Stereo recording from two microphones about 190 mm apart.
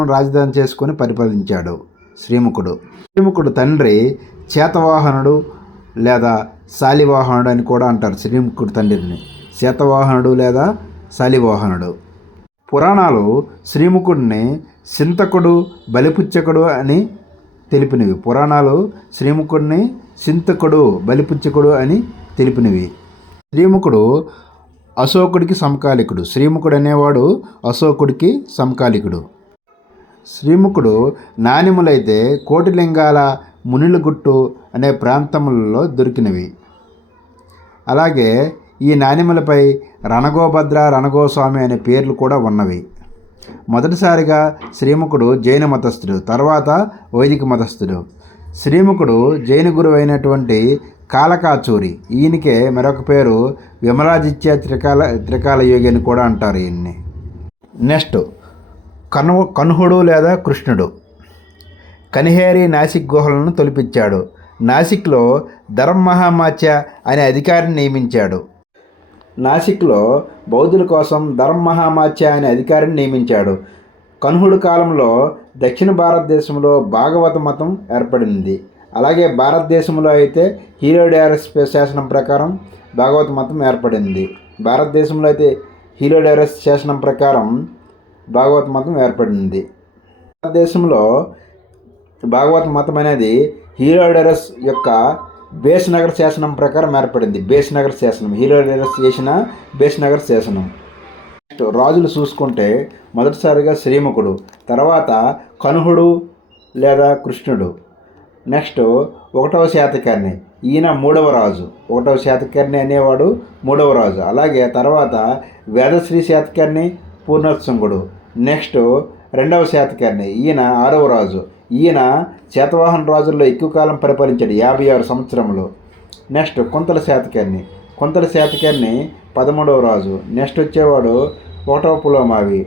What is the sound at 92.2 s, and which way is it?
Speech, 35° left (ahead or behind).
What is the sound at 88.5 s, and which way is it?
Speech, 30° left (ahead or behind).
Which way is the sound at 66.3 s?
20° left (ahead or behind).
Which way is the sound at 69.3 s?
30° left (ahead or behind).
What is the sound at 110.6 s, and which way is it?
Speech, 35° left (ahead or behind).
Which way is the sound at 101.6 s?
30° left (ahead or behind).